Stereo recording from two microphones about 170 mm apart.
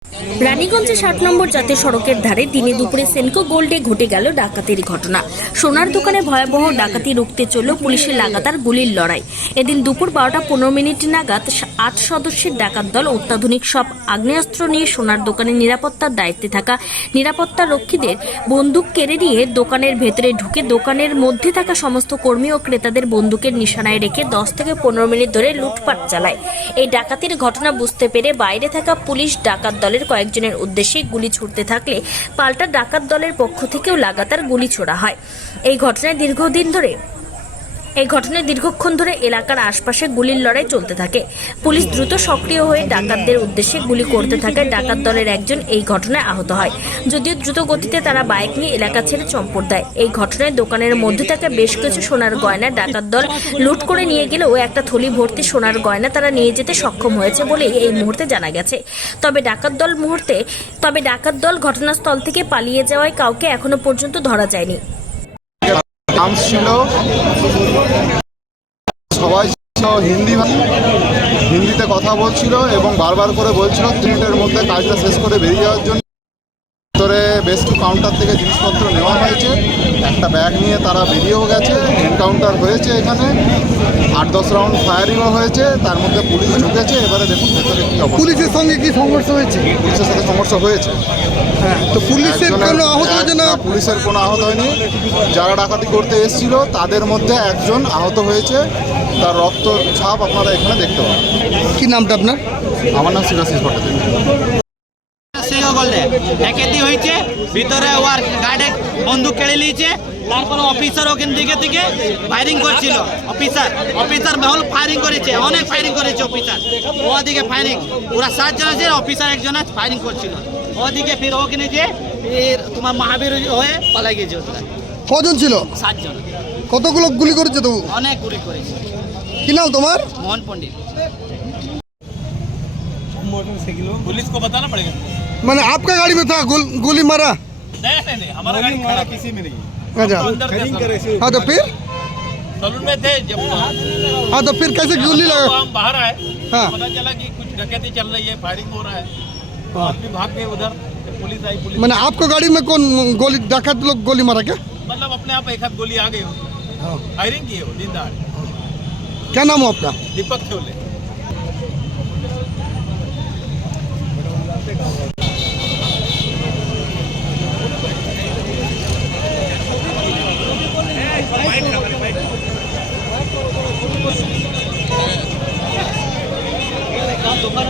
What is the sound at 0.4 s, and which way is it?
A woman's voice, 45° left (ahead or behind).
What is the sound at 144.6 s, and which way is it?
Speech, 40° right (ahead or behind).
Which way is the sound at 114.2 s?
5° right (ahead or behind).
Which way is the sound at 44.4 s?
10° left (ahead or behind).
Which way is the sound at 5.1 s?
5° left (ahead or behind).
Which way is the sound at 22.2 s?
5° left (ahead or behind).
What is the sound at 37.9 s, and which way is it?
A woman's voice, 10° left (ahead or behind).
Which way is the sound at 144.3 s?
30° right (ahead or behind).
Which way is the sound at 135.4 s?
10° right (ahead or behind).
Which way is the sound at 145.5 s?
10° left (ahead or behind).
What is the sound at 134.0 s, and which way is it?
Speech, 30° left (ahead or behind).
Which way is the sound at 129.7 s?
25° right (ahead or behind).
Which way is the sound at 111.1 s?
5° right (ahead or behind).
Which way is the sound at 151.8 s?
35° right (ahead or behind).